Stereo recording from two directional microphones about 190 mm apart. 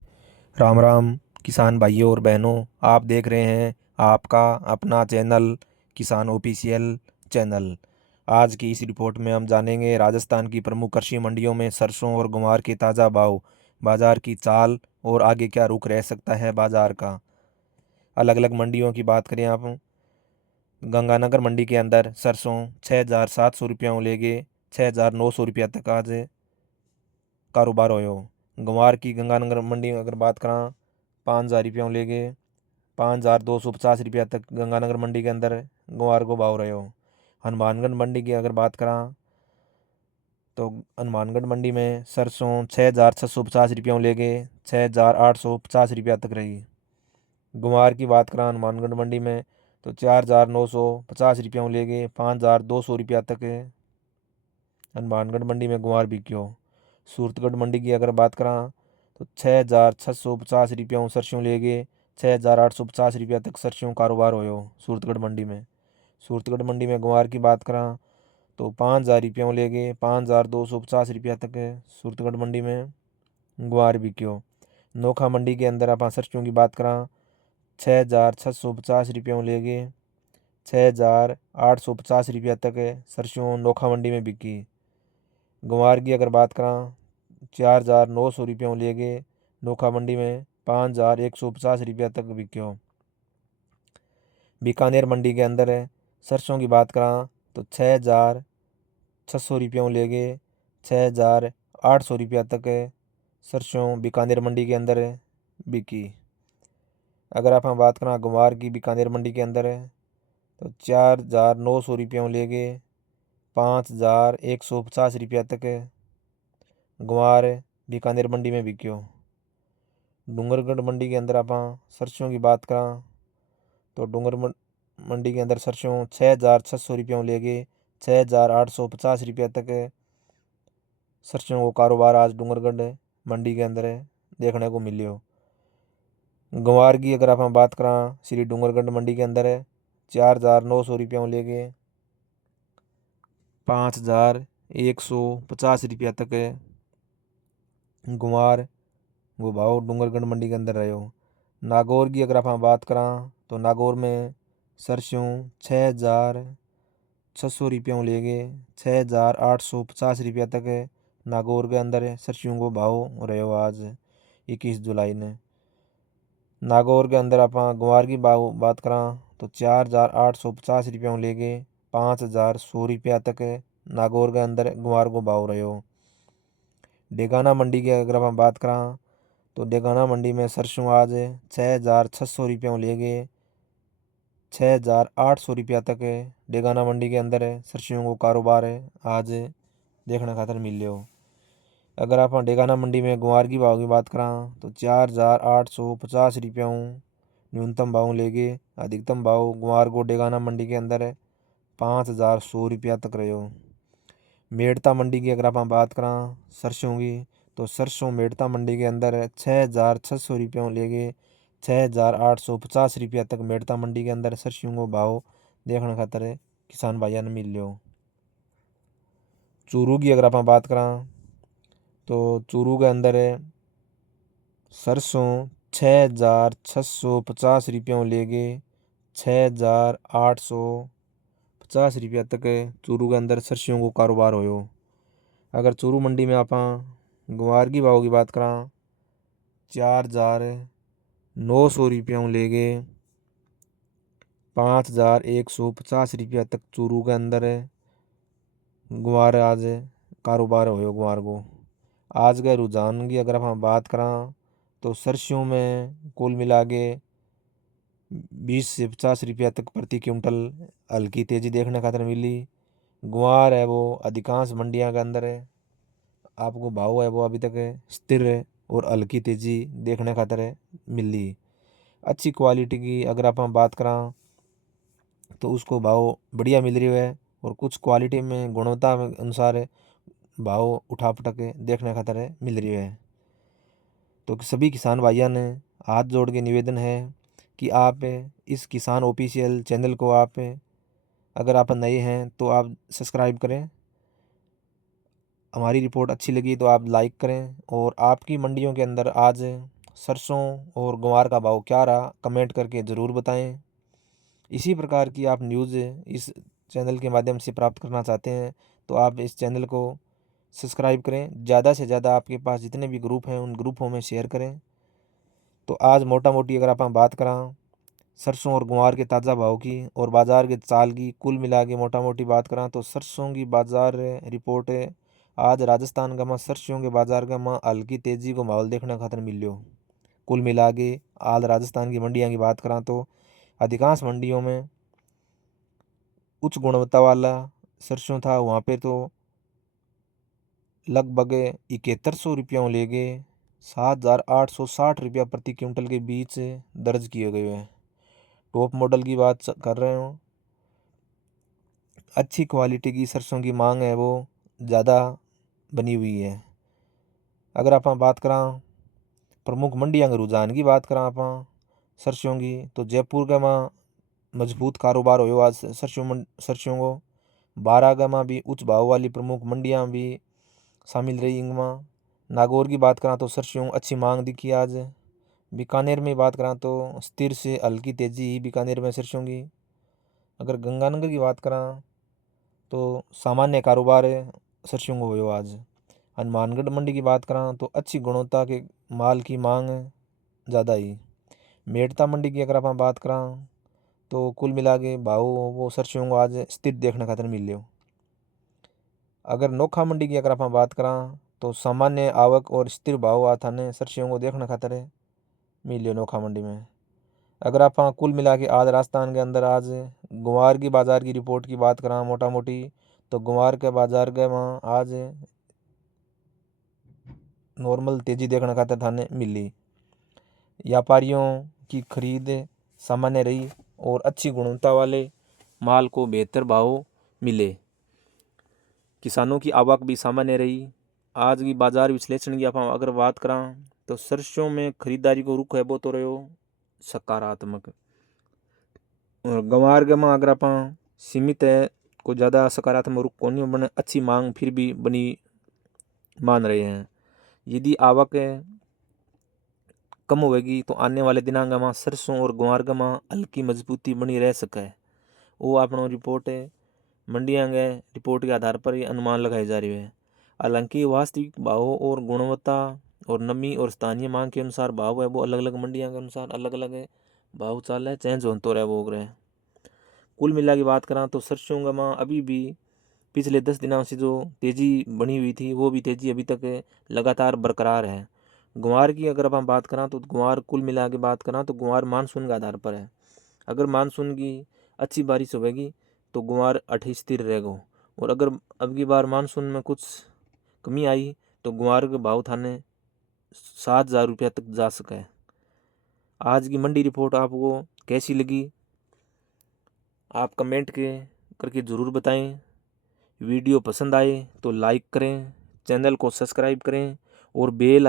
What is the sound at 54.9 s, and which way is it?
Speech, 50° right (ahead or behind).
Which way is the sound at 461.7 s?
40° right (ahead or behind).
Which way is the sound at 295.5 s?
40° right (ahead or behind).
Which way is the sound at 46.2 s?
45° right (ahead or behind).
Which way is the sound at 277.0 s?
40° right (ahead or behind).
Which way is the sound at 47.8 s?
45° right (ahead or behind).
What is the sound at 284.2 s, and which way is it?
Speech, 45° right (ahead or behind).